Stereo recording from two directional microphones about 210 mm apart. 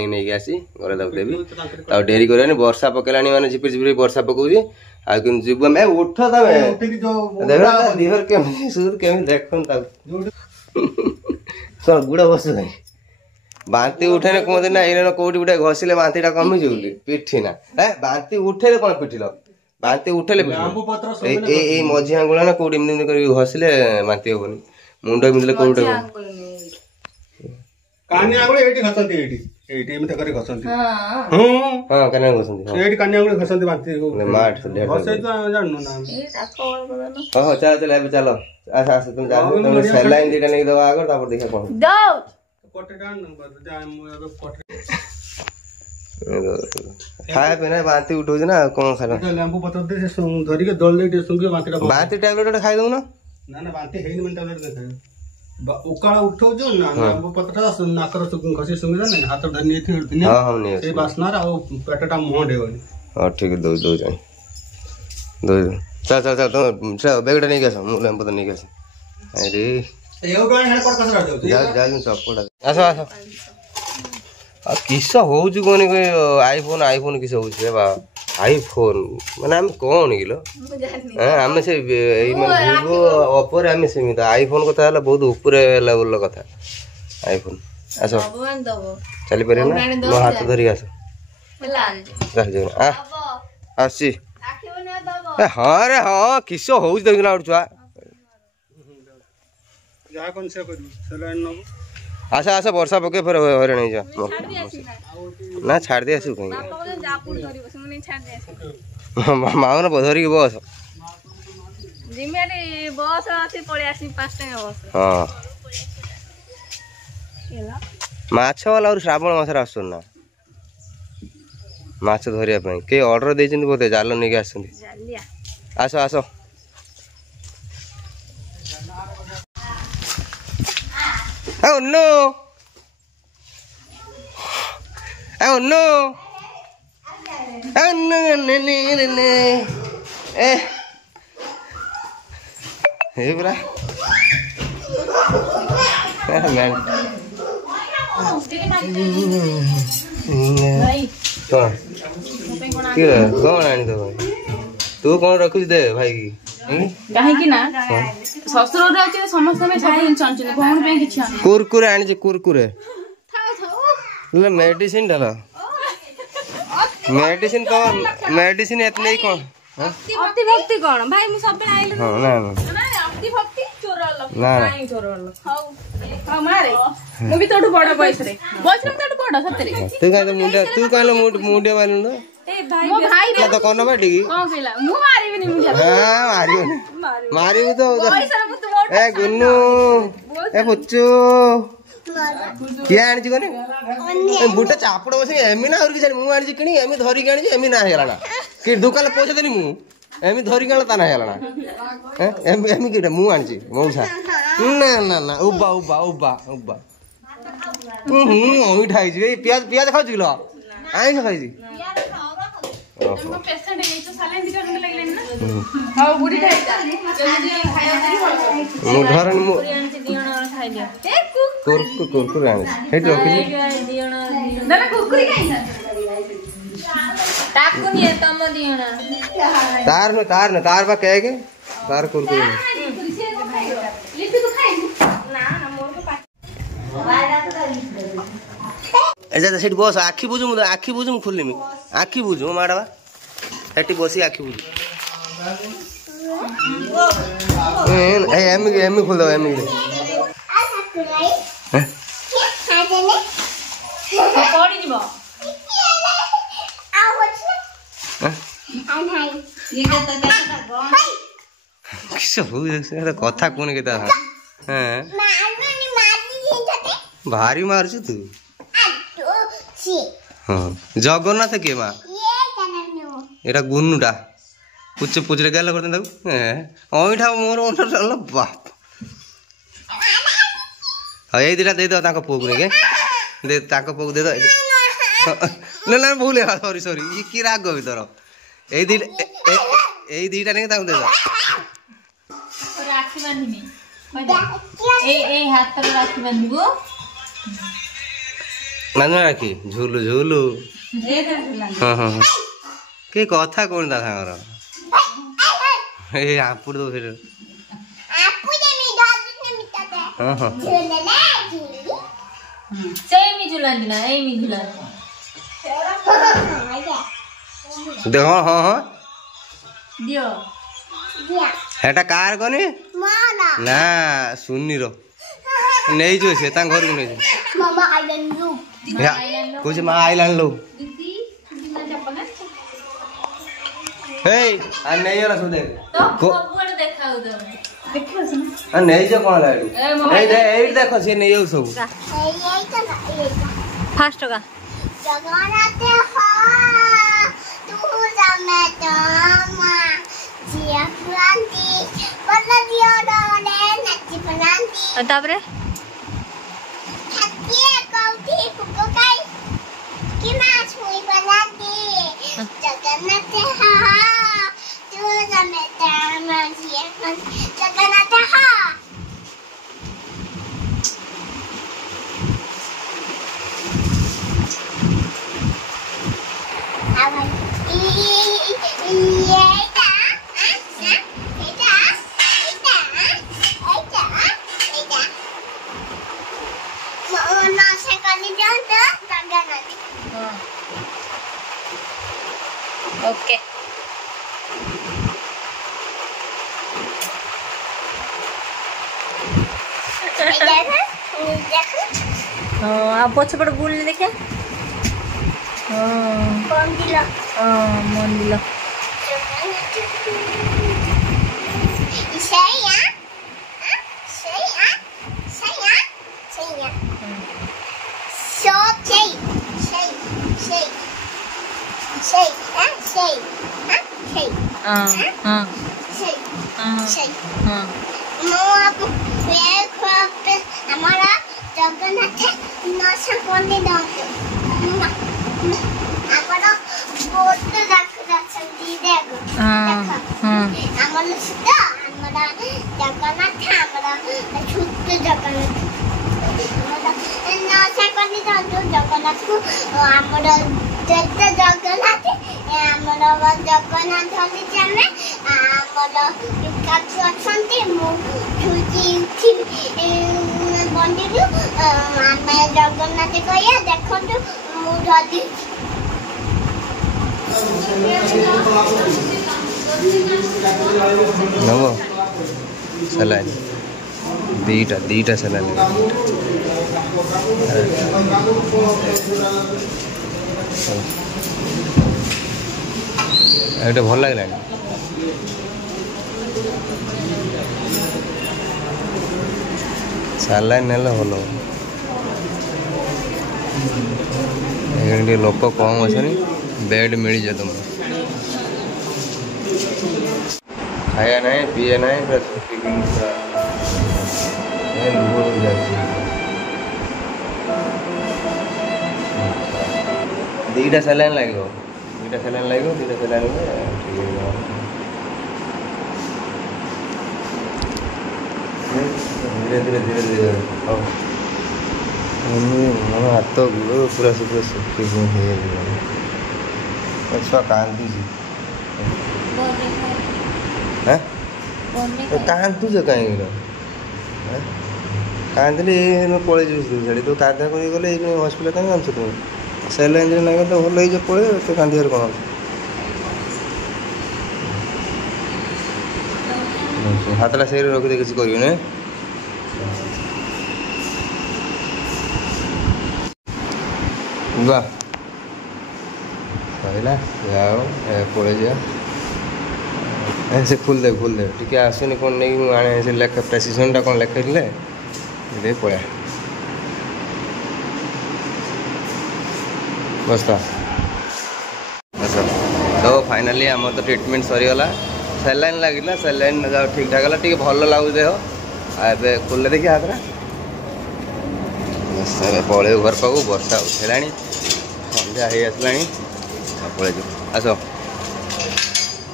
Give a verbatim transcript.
नहीं आसी घरे देवी डेरी कर वर्षा पकेला माने झिपिर झिपिर वर्षा पकाउची आ किन जीव मैं उठ तमे देख दिहर के सुद के देखन ता सर गुडा बस बांती उठे कहते ना ये कौटी गोटे घषिले बांतीटा कमी जाऊली पिठी ना ए बांती उठे कौन पिटिल बांती उठेले मझी आंगुला ना कौटी एमती कर घषिले बांती हेनी मुंड एमती कौटे कानी आंगुल एठी घसंती एठी एठी एमती करी घसंती हां हां कानी आंगुल घसंती एठी कानी आंगुल घसंती बांती माठ घसै तो जाननो ना ए ताको हां हां चल चल चलो आसा आसा तुम जाओ तुम सेलाइन दीटा नहीं दवा आगर तापर देखा कोन दो कोटे डान नंबर जा मु अब कोटे खाए पे ना बांती उठो ना कोन खाला लेंबू पत्र दे से धरी के दल दे सुंगे बांतीटा बांती टैबलेट खाइ दउ ना ना ना बांती हेइन मन टैबलेट दे उकाळा उठो जो ना लेंबू पत्र नाकर सुंग खसी सुंगे ना हाथ धनी थी धनी हां हम ने ए बासना आ पेटटा मुंह देवनी हां ठीक दो दो जाई दो चल चल चल तुम बैगटा नहीं गेस मु लेंबू तो नहीं गेस अरे एउडा हेड कर कसरा जाउ जा जा चपड़ा आसो आसो आ किस होउछ कोनी आईफोन आईफोन किस होउछ रे बा आईफोन माने हम कोन किलो हां हम से एई मन वीवो ओप्पो रे हम सेमित आईफोन कथा हला बहुत ऊपर लेवल कथा आईफोन आसो भगवान दबो चली परे ना मो हाथ धरि आसो चल जा आ आसी आखिबो ना दबो ए हां रे हां किस होउछ देखना उठछा जा कोन से करू सलाइन न आशा आशा वर्षा पके फिर हरे नहीं जा ना छाड़ दे आसु कहीं जा पुन धरि बस मने छाड़ दे आसु मां न धरि बस जिमेरे बस आसी पळे आसी पाँच टाइम बस हां केला माछ वाला और श्रावण मास रा आसु ना माछ धरिया पई के ऑर्डर दे चिन बोते जाल नहीं के आसुंदी जालिया आसो आसो Oh no! Oh no! Oh no! No no no no! Eh! Hey bra! Eh man! भाई कौन? क्या? कौन आनी तो भाई? तू कौन रखुच दे भाई की? कहीं की ना ससुर रे समस्त में छाई इंसान कोन पे किछ कुरकुरे आनी जे कुरकुरे मेडिसिन डालो मेडिसिन कौन मेडिसिन इतने ही कौन अति भक्ति कौन भाई मु सब आइले हां ना ना अति भक्ति चोर लग नहीं चोर लग हां हां मारे मु भी तोडू बड़ा बयस रे बयस रे तोडू बड़ा सतरे तू का मुंडा तू कालो मुंडे मारनु ना ए भाई मो भाई तो कोन बाटी की कोन केला मु मारिबिनी मुंडा हां मारिबिनी मारिबी तो बयस रे मु तो ए गुन्नू ए पुच्चू क्या आनी कोने बुटा चापड़ बस एमी ना और कि जानी मु आनी किनी एमी धरी गानी एमी ना हेलाना कि दुकान पैसा देनी मु एमी धरी गाला ता ना हेलाना एमी एमी किटा मु आनी मौसा ना ना ना उबा उबा उबा उबा हम्म ओई ठाई जी प्याज प्याज खाउ छी लो आइ खाइ छी प्याज खाओ तुम पेशेंट है तो सालेन दिखा रंग लगले ना हां बुढ़ी ठाई जल्दी खाया देरी मु घर मु खाइ दिया ए कुरकुर कुरकुर आने हेट रखी दियण ना कुरकुरी काई ताकू नि तम दियण तार न तार न तार बा कहे के तार कुरकुर लिपि तो खाइ ना ना मोर को पास एजा सेठ बस आखी बुझु मु आखी बुझु खुललिमी आखी बुझु माडवा सेठी बसी आखी बुझु ए एम एम खोल दो एम कथा कौन के भारी मारु तू हाँ जगन्नाथ के माँ एटा गुन्नुटा पुच पुचरे गल कर अईठा मोर बाप ये दिटा दे दो ताको पुगु ने के दे ताको पुगु दे दो ना ना भूल है सॉरी सॉरी ये की राग भीतर ए दिटा ए दिटा ने ताको दे दो राखी बांधिनी ए ए हाथ पर राखी बांधिबो मानो राखी झूलू झूलू ए हां हां के कथा कोन दा थांगर ए आपुर दो फिर आपुर दे मी दादी ने मिटा दे हां हां झूले ले झूली सेमी झुलानी ना एमी झुलानी देखो हां हां दियो दिया हेटा कार कोनी माना ना सुन्नी रो नहीं जो से ता घर को नहीं मामा आइलैंड लो कुछ मा आइलैंड लो दीदी दीदी चप्पल हे आ नहीं होला सुन देख तो सबुड़ देखाउ दे देखो सुन आ नहीं जो कोन लाडी ए दे एट देखो से नहीं हो सब ए यही तो फास्ट का जगनाते हो तू जामे तो मा जिया फ्रांती बल्ला दियो डोले नच्ची फ्रांती ताबरे हत्ती कौठी फुको काई कि माछ हुई बनाती जगन्नाथ हा तू जामे तो मा जिया जगन्नाथ हा आवाज ई ये ता एटा एटा एटा एटा मोना से कनी जान त जगन्नाथ हां ओके देख देख हां आप पछपड़ बुल देखे हां मंदिर हां मंदिर इसेया सेया सेया सेया सो चई sei sei sei ah sei ah sei ah ah sei ah sei ah mo apu crop amara Jagannath नशा कोनी दांतो आपण बोट दाख दाखंदी देखो देखो हमन सुदा हमरा जगन्नाथ हमरा छुट्ट जगन्नाथ नशा कोनी दांतो जगन्नाथ को हमरा जत्ते जगन्नाथ हमरा जगन्नाथ हली जामे हमरा काछु अछंती मु छुटी उठी बंदिलु आमे जगन्नाथ कहिया देखंतु मु जदी नवो सलाइन दीटा दीटा सलाइन एटा भल लागला सलाइन नेला हलो एंडी लोक कम अछनी बेड मिल जा तुम खाया नहीं पिए नहीं बस दीटा सलाइन लगो दीटा सलाइन लगो दीटा सलाइन में धीरे धीरे धीरे धीरे मन हाथ गोड़ पूरा सब सुखी छुआ कांदी कांदुच कहीं कांदे पलि छाड़ी तो कादा कर गले हस्पिटाल कहीं आनछ तुम सैलाइन लगे तो भल हो पड़े तो कांदार कौन हाथला से रखी किसी कर वाह सहीला जाओ पड़े जा से फुल दे फुल दे टी आसुनी कौन नहीं आने से लेख प्रेसिजन टा कौन लेख दे पड़ा बस्ता अच्छा तो फाइनाली आम तो ट्रिटमेंट सरीगला सैलाइन लगे सैलाइन ठीक ठाक है टी भल लगुच देह ए खोल देखिए हाथ पलू घर पाक वर्षा उठेला सन्ध्या हो आसला पलू आस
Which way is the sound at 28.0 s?
30° left (ahead or behind).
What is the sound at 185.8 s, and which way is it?
Speech, 20° left (ahead or behind).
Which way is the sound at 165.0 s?
30° right (ahead or behind).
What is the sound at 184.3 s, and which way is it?
Speech, 5° left (ahead or behind).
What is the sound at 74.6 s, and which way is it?
Speech, 5° left (ahead or behind).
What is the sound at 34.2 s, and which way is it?
A man's voice, 35° left (ahead or behind).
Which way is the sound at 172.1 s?
10° left (ahead or behind).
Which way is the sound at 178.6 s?
5° right (ahead or behind).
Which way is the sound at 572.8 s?
5° left (ahead or behind).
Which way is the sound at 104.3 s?
25° left (ahead or behind).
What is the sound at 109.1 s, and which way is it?
Speech, centre (ahead or behind).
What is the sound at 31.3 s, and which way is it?
Speech, centre (ahead or behind).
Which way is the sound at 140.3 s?
Centre (ahead or behind).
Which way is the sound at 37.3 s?
35° left (ahead or behind).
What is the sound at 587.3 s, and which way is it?
Speech, 5° left (ahead or behind).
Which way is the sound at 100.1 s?
15° right (ahead or behind).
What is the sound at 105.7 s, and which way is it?
Speech, centre (ahead or behind).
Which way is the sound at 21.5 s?
Centre (ahead or behind).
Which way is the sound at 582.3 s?
5° left (ahead or behind).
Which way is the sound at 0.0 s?
5° left (ahead or behind).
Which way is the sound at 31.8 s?
40° left (ahead or behind).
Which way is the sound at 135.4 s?
5° right (ahead or behind).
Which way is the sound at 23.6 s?
5° left (ahead or behind).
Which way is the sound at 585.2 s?
Centre (ahead or behind).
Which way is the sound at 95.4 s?
Centre (ahead or behind).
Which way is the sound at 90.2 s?
5° left (ahead or behind).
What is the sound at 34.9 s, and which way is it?
Speech, 10° right (ahead or behind).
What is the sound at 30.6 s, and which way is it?
Speech, 25° right (ahead or behind).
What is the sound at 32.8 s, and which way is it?
A man's voice, centre (ahead or behind).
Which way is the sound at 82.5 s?
15° right (ahead or behind).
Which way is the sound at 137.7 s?
5° right (ahead or behind).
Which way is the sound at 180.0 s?
25° left (ahead or behind).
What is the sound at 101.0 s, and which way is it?
Speech, centre (ahead or behind).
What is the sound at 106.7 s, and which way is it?
A man's voice, 15° right (ahead or behind).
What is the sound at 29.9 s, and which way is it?
Speech, 5° left (ahead or behind).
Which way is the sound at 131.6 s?
15° right (ahead or behind).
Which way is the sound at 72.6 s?
Centre (ahead or behind).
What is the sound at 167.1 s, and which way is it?
Speech, 10° right (ahead or behind).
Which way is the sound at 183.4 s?
30° left (ahead or behind).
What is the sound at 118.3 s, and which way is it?
Speech, centre (ahead or behind).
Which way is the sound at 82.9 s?
5° left (ahead or behind).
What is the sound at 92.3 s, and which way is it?
Speech, 5° left (ahead or behind).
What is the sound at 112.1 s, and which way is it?
Speech, 5° right (ahead or behind).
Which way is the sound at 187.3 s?
25° left (ahead or behind).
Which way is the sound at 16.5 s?
20° left (ahead or behind).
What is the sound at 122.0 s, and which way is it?
Speech, centre (ahead or behind).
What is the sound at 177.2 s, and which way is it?
Speech, 10° left (ahead or behind).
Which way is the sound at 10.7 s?
25° left (ahead or behind).